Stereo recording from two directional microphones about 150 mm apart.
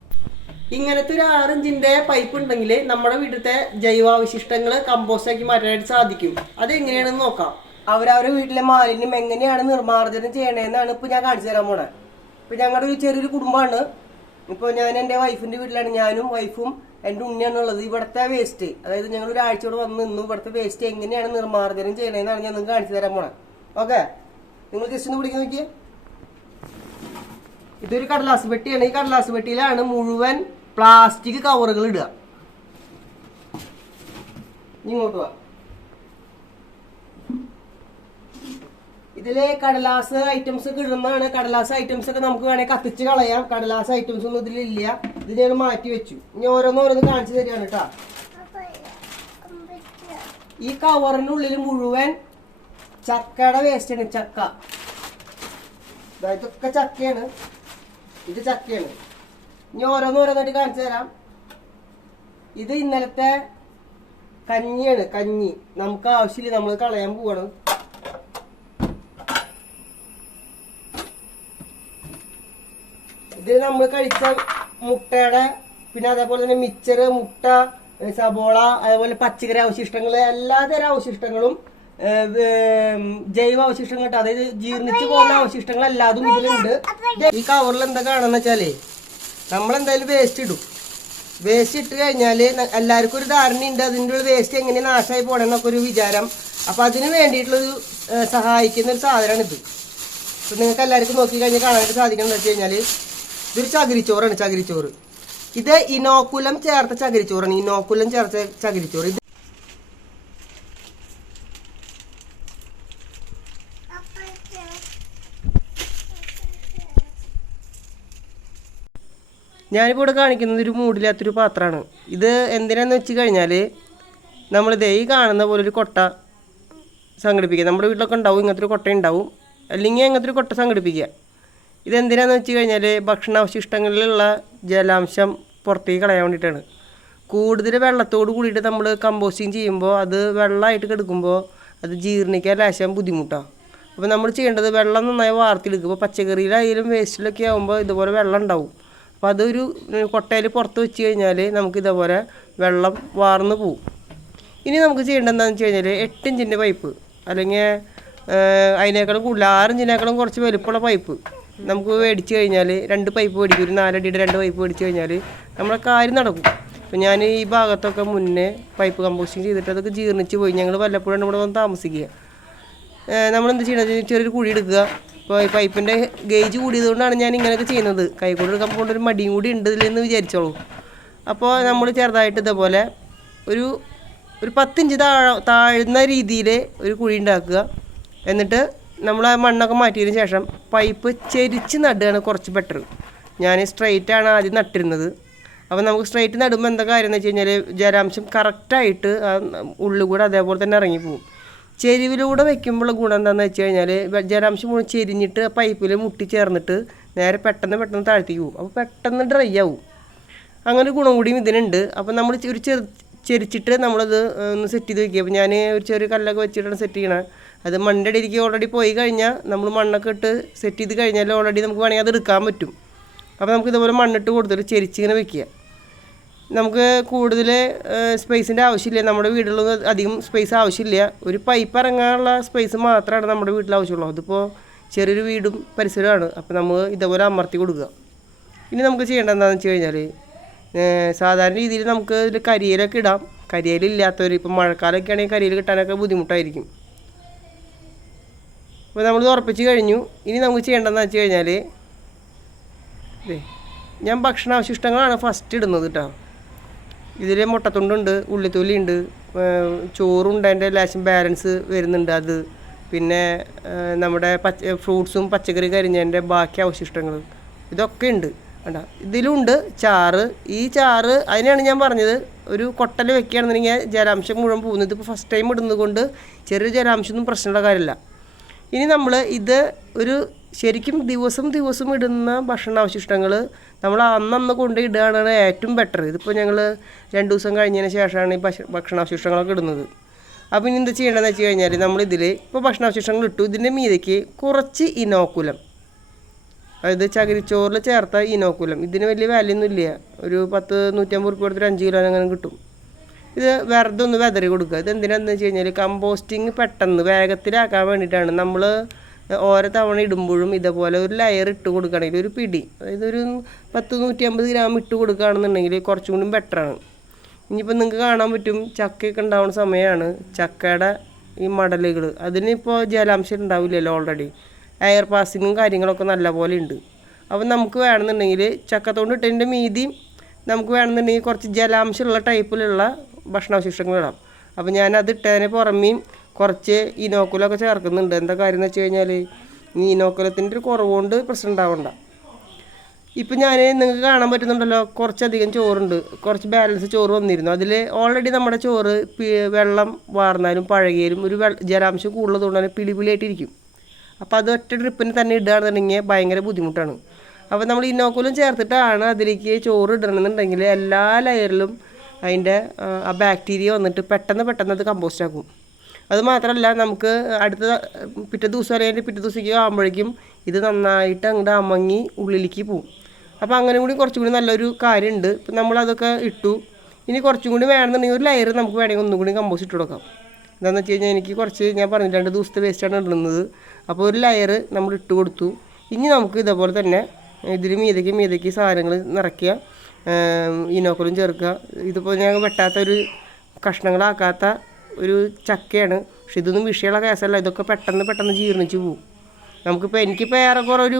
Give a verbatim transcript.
ഇങ്ങനത്തെ ഒരു ആറിഞ്ചിൻ്റെ പൈപ്പ് ഉണ്ടെങ്കിൽ നമ്മുടെ വീട്ടിലത്തെ ജൈവാവശിഷ്ടങ്ങൾ കമ്പോസ്റ്റാക്കി മാറ്റാനായിട്ട് സാധിക്കും. അതെങ്ങനെയാണെന്ന് നോക്കാം. അവരവരുടെ വീട്ടിലെ മാലിന്യം എങ്ങനെയാണ് നിർമ്മാർജ്ജനം ചെയ്യണതെന്നാണ് ഇപ്പോൾ ഞാൻ കാണിച്ചു തരാൻ പോണേ. ഇപ്പം ഞങ്ങളുടെ ഒരു ചെറിയൊരു കുടുംബമാണ്. ഇപ്പോൾ ഞാൻ എൻ്റെ വൈഫിൻ്റെ വീട്ടിലാണ്. ഞാനും വൈഫും എൻ്റെ ഉണ്ണിയാണുള്ളത്. ഇവിടുത്തെ വേസ്റ്റ്, അതായത് ഞങ്ങൾ ഒരാഴ്ചയോടെ വന്ന് നിന്നു. ഇവിടുത്തെ വേസ്റ്റ് എങ്ങനെയാണ് നിർമ്മാർജ്ജനം ചെയ്യണതെന്നാണ് ഞാൻ നിങ്ങൾക്ക് കാണിച്ചു തരാൻ പോണേ. ഓക്കെ, നിങ്ങൾ ജസ്റ്റ് ഒന്ന് പിടിക്കാൻ നോക്കിയേ. ഇതൊരു കടലാസ് പെട്ടിയാണ്. ഈ കടലാസ് പെട്ടിയിലാണ് മുഴുവൻ പ്ലാസ്റ്റിക് കവറുകൾ ഇടുക. ഇങ്ങോട്ട് വാ. ഇതിലെ കടലാസ് ഐറ്റംസ് ഒക്കെ ഇടുന്നതാണ്. കടലാസ് ഐറ്റംസ് ഒക്കെ നമുക്ക് വേണമെങ്കിൽ കത്തിച്ച് കളയാം. കടലാസ് ഐറ്റംസ് ഒന്നും ഇതിലില്ല. ഇത് ഞാൻ മാറ്റി വെച്ചു. ഇനി ഓരോന്നോരോന്ന് കാണിച്ചു തരികയാണ് കേട്ടാ. ഈ കവറിനുള്ളിൽ മുഴുവൻ ചക്കയുടെ വേസ്റ്റ് ആണ്. ചക്ക, ഇതൊക്കെ ചക്കയാണ്. ഇത് ചക്കയാണ്. ഇനി ഓരോന്നോരോന്നായിട്ട് കാണിച്ചു തരാം. ഇത് ഇന്നലത്തെ കഞ്ഞിയാണ്. കഞ്ഞി നമുക്ക് ആവശ്യമില്ല, നമ്മൾ കളയാൻ പോവാണ്. ഇത് നമ്മൾ കഴിച്ച മുട്ടയുടെ, പിന്നെ അതേപോലെ തന്നെ മിച്ചറ്, മുട്ട, സബോള, അതേപോലെ പച്ചക്കറി അവശിഷ്ടങ്ങൾ, എല്ലാതരം അവശിഷ്ടങ്ങളും ജൈവ അവശിഷ്ടങ്ങൾ, അതായത് ജീർണിച്ചു പോകുന്ന അവശിഷ്ടങ്ങൾ എല്ലാതും ഇതിലുണ്ട്. ഈ കവറിൽ എന്താ കാണുന്ന വെച്ചാലേ, നമ്മളെന്തായാലും വേസ്റ്റ് ഇടും. വേസ്റ്റ് ഇട്ട് കഴിഞ്ഞാൽ എല്ലാവർക്കും ഒരു ധാരണയുണ്ട് അതിൻ്റെ ഉള്ള വേസ്റ്റ് എങ്ങനെ നാശമായി പോകണമെന്നൊക്കെ ഒരു വിചാരം. അപ്പം അതിന് വേണ്ടിയിട്ടുള്ളൊരു സഹായിക്കുന്ന ഒരു സാധനമാണ് ഇത്. ഇപ്പം നിങ്ങൾക്ക് എല്ലാവർക്കും നോക്കിക്കഴിഞ്ഞാൽ കാണാനായിട്ട് സാധിക്കണം എന്ന് വെച്ച് കഴിഞ്ഞാൽ ഇതൊരു ചകിരിച്ചോറാണ്. ചകിരിച്ചോറ് ഇത് ഇനോക്കുലം ചേർത്ത ചകിരിച്ചോറാണ്. ഇനോക്കുലം ചേർത്ത ചകിരിച്ചോറ്. ഇത് ഞാനിപ്പോൾ ഇവിടെ കാണിക്കുന്നത് ഒരു മൂടില്ലാത്തൊരു പാത്രമാണ്. ഇത് എന്തിനാന്ന് വെച്ച് കഴിഞ്ഞാൽ നമ്മളിത് ഈ കാണുന്ന പോലെ ഒരു കൊട്ട സംഘടിപ്പിക്കുക. നമ്മുടെ വീട്ടിലൊക്കെ ഉണ്ടാവും ഇങ്ങനത്തെ ഒരു കൊട്ട ഉണ്ടാവും, അല്ലെങ്കിൽ അങ്ങനത്തെ ഒരു കൊട്ട സംഘടിപ്പിക്കുക. ഇതെന്തിനാന്ന് വെച്ച് കഴിഞ്ഞാൽ ഭക്ഷണാവശിഷ്ടങ്ങളിലുള്ള ജലാംശം പുറത്തേക്ക് കളയാൻ വേണ്ടിയിട്ടാണ്. കൂടുതൽ വെള്ളത്തോട് കൂടിയിട്ട് നമ്മൾ കമ്പോസ്റ്റിങ് ചെയ്യുമ്പോൾ അത് വെള്ളമായിട്ട് കിടക്കുമ്പോൾ അത് ജീർണിക്കാൻ ലേശം ബുദ്ധിമുട്ടാണ്. അപ്പോൾ നമ്മൾ ചെയ്യേണ്ടത് വെള്ളം നന്നായി വാർത്തെടുക്കുക. ഇപ്പോൾ പച്ചക്കറിയിലായാലും വേസ്റ്റിലൊക്കെ ആകുമ്പോൾ ഇതുപോലെ വെള്ളം ഉണ്ടാവും. അപ്പോൾ അതൊരു കൊട്ടയിൽ പുറത്ത് വെച്ച് കഴിഞ്ഞാൽ നമുക്ക് ഇതേപോലെ വെള്ളം വാർന്ന് പോവും. ഇനി നമുക്ക് ചെയ്യേണ്ടത് എന്താണെന്ന് വെച്ച് കഴിഞ്ഞാൽ എട്ട് ഇഞ്ചിൻ്റെ പൈപ്പ്, അല്ലെങ്കിൽ അതിനേക്കാളും കൂടുതൽ ആറ് ഇഞ്ചിനേക്കാളും കുറച്ച് വലുപ്പമുള്ള പൈപ്പ് നമുക്ക് മേടിച്ച് കഴിഞ്ഞാൽ, രണ്ട് പൈപ്പ് മേടിക്കും, ഒരു നാലടിയുടെ രണ്ട് പൈപ്പ് മേടിച്ച് കഴിഞ്ഞാൽ നമ്മളെ കാര്യം നടക്കും. അപ്പോൾ ഞാൻ ഈ ഭാഗത്തൊക്കെ മുന്നേ പൈപ്പ് കമ്പോസ്റ്റിങ് ചെയ്തിട്ട് അതൊക്കെ ജീർണിച്ച് പോയി. ഞങ്ങൾ വല്ലപ്പോഴാണ് ഇവിടെ വന്ന് താമസിക്കുക. നമ്മളെന്ത് ചെയ്യണത്, ചെറിയൊരു കുഴി എടുക്കുക. ഇപ്പോൾ ഈ പൈപ്പിൻ്റെ ഗേജ് കൂടിയതുകൊണ്ടാണ് ഞാൻ ഇങ്ങനെയൊക്കെ ചെയ്യുന്നത്. കൈക്കൂടെ എടുക്കാൻ പോകേണ്ട ഒരു മടിയും കൂടി ഉണ്ട് ഇതിലെന്ന് വിചാരിച്ചോളൂ. അപ്പോൾ നമ്മൾ ചെറുതായിട്ട് ഇതേപോലെ ഒരു ഒരു പത്തിഞ്ച് താഴ താഴ്ന്ന രീതിയിൽ ഒരു കുഴി ഉണ്ടാക്കുക. എന്നിട്ട് നമ്മൾ ആ മണ്ണൊക്കെ മാറ്റിയതിന് ശേഷം പൈപ്പ് ചെരിച്ച് നടുകയാണ് കുറച്ച് ബെറ്റർ. ഞാൻ സ്ട്രെയിറ്റാണ് ആദ്യം നട്ടിരുന്നത്. അപ്പോൾ നമുക്ക് സ്ട്രെയിറ്റ് നടുമ്പോൾ എന്താ കാര്യം എന്ന് വെച്ച് കഴിഞ്ഞാൽ ജലാംശം കറക്റ്റായിട്ട് ഉള്ളിൽ കൂടെ അതേപോലെ തന്നെ ഇറങ്ങിപ്പോവും. ചെരിവിലൂടെ വെക്കുമ്പോഴുള്ള ഗുണം എന്താണെന്ന് വെച്ച് കഴിഞ്ഞാൽ ജലാംശം മുഴുവൻ ചെരിഞ്ഞിട്ട് പൈപ്പിൽ മുട്ടി ചേർന്നിട്ട് നേരെ പെട്ടെന്ന് പെട്ടെന്ന് താഴ്ത്തിക്ക് പോകും. അപ്പോൾ പെട്ടെന്ന് ഡ്രൈ ആവും. അങ്ങനെ ഗുണം കൂടിയും ഇതിനുണ്ട്. അപ്പം നമ്മൾ ഒരു ചെറു ചെരിച്ചിട്ട് നമ്മളത് ഒന്ന് സെറ്റ് ചെയ്ത് വയ്ക്കുക. അപ്പോൾ ഞാൻ ഒരു ചെറിയ കല്ലൊക്കെ വെച്ചിട്ടാണ് സെറ്റ് ചെയ്യണത്. അത് മണ്ണിൻ്റെ അടിയിലേക്ക് ഓൾറെഡി പോയി കഴിഞ്ഞാൽ നമ്മൾ മണ്ണൊക്കെ ഇട്ട് സെറ്റ് ചെയ്ത് കഴിഞ്ഞാൽ ഓൾറെഡി നമുക്ക് വേണമെങ്കിൽ അത് എടുക്കാൻ പറ്റും. അപ്പോൾ നമുക്ക് ഇതുപോലെ മണ്ണിട്ട് കൊടുത്തിട്ട് ചെരിച്ചിങ്ങനെ വെക്കുക. നമുക്ക് കൂടുതൽ സ്പേസിൻ്റെ ആവശ്യമില്ല. നമ്മുടെ വീട്ടിലൊന്നും അധികം സ്പേസ് ആവശ്യമില്ല. ഒരു പൈപ്പ് ഇറങ്ങാനുള്ള സ്പേസ് മാത്രമാണ് നമ്മുടെ വീട്ടിൽ ആവശ്യമുള്ളൂ. അതിപ്പോൾ ചെറിയൊരു വീടും പരിസരമാണ്. അപ്പോൾ നമ്മൾ ഇതുപോലെ അമർത്തി കൊടുക്കുക. ഇനി നമുക്ക് ചെയ്യേണ്ടത് എന്താണെന്ന് വെച്ച് കഴിഞ്ഞാൽ സാധാരണ രീതിയിൽ നമുക്ക് ഇതിൽ കരിയിലൊക്കെ ഇടാം. കരിയിലില്ലാത്തവർ ഇപ്പം മഴക്കാലമൊക്കെ ആണെങ്കിൽ കരിയിൽ കിട്ടാനൊക്കെ ബുദ്ധിമുട്ടായിരിക്കും. അപ്പോൾ നമ്മൾ ഉറപ്പിച്ച് കഴിഞ്ഞു. ഇനി നമുക്ക് ചെയ്യേണ്ടതെന്ന് വെച്ച് കഴിഞ്ഞാൽ ഇതേ ഞാൻ ഭക്ഷണാവശിഷ്ടങ്ങളാണ് ഫസ്റ്റ് ഇടുന്നത് കേട്ടോ. ഇതിൽ മുട്ടത്തുണ്ടുണ്ട്, ഉള്ളിത്തൊലിയുണ്ട്, ചോറുണ്ട്, അതിൻ്റെ ലേശം ബാലൻസ് വരുന്നുണ്ട് അത്, പിന്നെ നമ്മുടെ പച്ച ഫ്രൂട്ട്സും പച്ചക്കറി കരിഞ്ഞതിൻ്റെ ബാക്കി അവശിഷ്ടങ്ങൾ ഇതൊക്കെ ഉണ്ട് വേണ്ട. ഇതിലുണ്ട് ചാറ്. ഈ ചാറ് അതിനാണ് ഞാൻ പറഞ്ഞത് ഒരു കൊട്ടൽ വെക്കുകയാണെന്നുണ്ടെങ്കിൽ ജലാംശം മുഴുവൻ പോകുന്നത്. ഇപ്പോൾ ഫസ്റ്റ് ടൈം ഇടുന്നത് കൊണ്ട് ചെറിയ ജലാംശമൊന്നും പ്രശ്നമുള്ള കാര്യമില്ല. ഇനി നമ്മൾ ഇത് ഒരു ശരിക്കും ദിവസം ദിവസം ഇടുന്ന ഭക്ഷണാവശിഷ്ടങ്ങൾ നമ്മൾ അന്നന്ന് കൊണ്ട് ഇടുകയാണ് ഏറ്റവും ബെറ്റർ. ഇതിപ്പോൾ ഞങ്ങൾ രണ്ട് ദിവസം കഴിഞ്ഞതിന് ശേഷമാണ് ഈ ഭക്ഷ ഭക്ഷണാവശിഷ്ടങ്ങളൊക്കെ ഇടുന്നത്. അപ്പോൾ ഇനി എന്താ ചെയ്യേണ്ടതെന്ന് വെച്ച് കഴിഞ്ഞാൽ നമ്മളിതിൽ ഇപ്പോൾ ഭക്ഷണാവശിഷ്ടങ്ങൾ ഇട്ടു. ഇതിൻ്റെ മീതയ്ക്ക് കുറച്ച് ഇനോക്കുലം, അതായത് ചകിരിച്ചോറിൽ ചേർത്ത ഇനോക്കുലം. ഇതിന് വലിയ വിലയൊന്നും ഇല്ല. ഒരു പത്ത് നൂറ്റമ്പത് റുപ്യ കൊടുത്തിട്ട് അഞ്ച് കിലോ അങ്ങനെ കിട്ടും. ഇത് വെറുതെ ഒന്ന് വെതറി കൊടുക്കുക. ഇത് എന്തിനാണെന്ന് വെച്ച് കഴിഞ്ഞാൽ കമ്പോസ്റ്റിങ് പെട്ടെന്ന് വേഗത്തിലാക്കാൻ വേണ്ടിയിട്ടാണ്. നമ്മൾ ഓരോ തവണ ഇടുമ്പോഴും ഇതേപോലെ ഒരു ലെയർ ഇട്ട് കൊടുക്കുകയാണെങ്കിൽ ഒരു പിടി, അതായത് ഒരു പത്ത് നൂറ്റി അമ്പത് ഗ്രാം ഇട്ട് കൊടുക്കുകയാണെന്നുണ്ടെങ്കിൽ കുറച്ചും കൂടി ബെറ്ററാണ്. ഇനിയിപ്പോൾ നിങ്ങൾക്ക് കാണാൻ പറ്റും ചക്കയൊക്കെ ഉണ്ടാവുന്ന സമയമാണ്. ചക്കയുടെ ഈ മടലുകൾ അതിനിപ്പോൾ ജലാംശം ഉണ്ടാവില്ലല്ലോ, ഓൾറെഡി എയർ പാസിങ്ങും കാര്യങ്ങളൊക്കെ നല്ല പോലെ ഉണ്ട്. അപ്പം നമുക്ക് വേണമെന്നുണ്ടെങ്കിൽ ചക്കത്തോണ്ട് ഇട്ടതിൻ്റെ മീതിയും നമുക്ക് വേണമെന്നുണ്ടെങ്കിൽ കുറച്ച് ജലാംശമുള്ള ടൈപ്പിലുള്ള ഭക്ഷണാവശിഷ്ടങ്ങൾ ഇടാം. അപ്പോൾ ഞാനത് ഇട്ടതിന് പുറമേയും കുറച്ച് ഇനോക്കുലമൊക്കെ ചേർക്കുന്നുണ്ട്. എന്താ കാര്യം എന്ന് വെച്ച് കഴിഞ്ഞാൽ ഈ ഇനോക്കുലത്തിൻ്റെ ഒരു കുറവുകൊണ്ട് പ്രശ്നം ഉണ്ടാവണ്ട. ഇപ്പം ഞാൻ നിങ്ങൾക്ക് കാണാൻ പറ്റുന്നുണ്ടല്ലോ കുറച്ചധികം ചോറുണ്ട്, കുറച്ച് ബാലൻസ് ചോറ് വന്നിരുന്നു. അതിൽ ഓൾറെഡി നമ്മുടെ ചോറ് വെള്ളം വാർന്നാലും പഴകിയാലും ഒരു ജലാംശം കൂടുതലുകൊണ്ട് തന്നെ പിളിപിളിയായിട്ടിരിക്കും. അപ്പോൾ അത് ഒറ്റ ട്രിപ്പിന് തന്നെ ഇടുകയാണെന്നുണ്ടെങ്കിൽ ഭയങ്കര ബുദ്ധിമുട്ടാണ്. അപ്പോൾ നമ്മൾ ഇനോക്കുലം ചേർത്തിട്ടാണ് അതിലേക്ക് ചോറ് ഇടണമെന്നുണ്ടെങ്കിൽ എല്ലാ ലെയറിലും അതിൻ്റെ ആ ബാക്ടീരിയ വന്നിട്ട് പെട്ടെന്ന് പെട്ടെന്ന് അത് കമ്പോസ്റ്റ് ആക്കും. അത് മാത്രമല്ല നമുക്ക് അടുത്ത പിറ്റേ ദിവസം അല്ലെങ്കിൽ പിറ്റേ ദിവസത്തേക്ക് ആകുമ്പോഴേക്കും ഇത് നന്നായിട്ട് അങ്ങോട്ട് അമങ്ങി ഉള്ളിലേക്ക് പോവും. അപ്പോൾ അങ്ങനെ കൂടി കുറച്ചും കൂടി നല്ലൊരു കാര്യമുണ്ട്. ഇപ്പം നമ്മളതൊക്കെ ഇട്ടു. ഇനി കുറച്ചും കൂടി വേണമെന്നുണ്ടെങ്കിൽ ഒരു ലെയർ നമുക്ക് വേണമെങ്കിൽ ഒന്നും കൂടി കമ്പോസ്റ്റ് ഇട്ട് കൊടുക്കാം. എന്താണെന്ന് വെച്ച് കഴിഞ്ഞാൽ എനിക്ക് കുറച്ച് ഞാൻ പറഞ്ഞു രണ്ട് ദിവസത്തെ വേസ്റ്റാണ് ഇടുന്നത്. അപ്പോൾ ഒരു ലെയർ നമ്മൾ ഇട്ട് കൊടുത്തു. ഇനി നമുക്ക് ഇതേപോലെ തന്നെ ഇതിൽ മീതയ്ക്ക് മീതയ്ക്ക് സാധനങ്ങൾ നിറയ്ക്കുക, ഇനോക്കുലം ചേർക്കുക. ഇതിപ്പോൾ ഞാൻ വെട്ടാത്ത ഒരു കഷ്ണങ്ങളാക്കാത്ത ഒരു ചക്കയാണ്. പക്ഷെ ഇതൊന്നും വിഷയമുള്ള കേസല്ല. ഇതൊക്കെ പെട്ടെന്ന് പെട്ടെന്ന് ജീർണിച്ച് പോകും. നമുക്കിപ്പോൾ എനിക്കിപ്പോൾ ഏറെക്കുറെ ഒരു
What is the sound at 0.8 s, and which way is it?
A woman's voice, 35° right (ahead or behind).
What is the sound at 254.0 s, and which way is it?
Speech, 5° right (ahead or behind).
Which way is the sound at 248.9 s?
Centre (ahead or behind).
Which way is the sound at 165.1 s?
5° right (ahead or behind).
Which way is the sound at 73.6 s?
45° left (ahead or behind).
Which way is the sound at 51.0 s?
30° left (ahead or behind).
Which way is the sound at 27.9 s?
Centre (ahead or behind).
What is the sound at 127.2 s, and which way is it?
A man's voice, 10° right (ahead or behind).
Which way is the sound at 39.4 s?
25° left (ahead or behind).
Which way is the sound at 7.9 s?
25° left (ahead or behind).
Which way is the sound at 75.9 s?
50° left (ahead or behind).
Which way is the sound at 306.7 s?
5° right (ahead or behind).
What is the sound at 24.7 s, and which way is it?
Speech, 20° left (ahead or behind).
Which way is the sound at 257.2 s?
Centre (ahead or behind).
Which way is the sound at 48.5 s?
20° right (ahead or behind).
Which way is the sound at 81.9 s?
50° left (ahead or behind).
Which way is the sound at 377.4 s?
10° right (ahead or behind).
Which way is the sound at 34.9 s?
10° right (ahead or behind).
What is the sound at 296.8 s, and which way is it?
Speech, 5° right (ahead or behind).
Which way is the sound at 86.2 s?
15° left (ahead or behind).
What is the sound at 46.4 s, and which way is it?
Speech, 35° left (ahead or behind).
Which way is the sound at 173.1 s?
Centre (ahead or behind).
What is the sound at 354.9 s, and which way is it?
Speech, 5° right (ahead or behind).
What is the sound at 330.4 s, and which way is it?
Speech, 10° right (ahead or behind).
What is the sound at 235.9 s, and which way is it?
Speech, 5° right (ahead or behind).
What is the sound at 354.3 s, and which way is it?
Speech, 10° right (ahead or behind).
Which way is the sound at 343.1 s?
10° right (ahead or behind).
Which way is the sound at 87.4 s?
5° right (ahead or behind).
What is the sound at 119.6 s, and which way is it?
A man's voice, 10° right (ahead or behind).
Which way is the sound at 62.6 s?
35° left (ahead or behind).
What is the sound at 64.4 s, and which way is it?
Speech, 45° left (ahead or behind).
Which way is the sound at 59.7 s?
30° left (ahead or behind).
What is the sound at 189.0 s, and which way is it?
Speech, centre (ahead or behind).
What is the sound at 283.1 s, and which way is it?
Speech, 5° right (ahead or behind).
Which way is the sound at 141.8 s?
Centre (ahead or behind).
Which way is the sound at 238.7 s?
Centre (ahead or behind).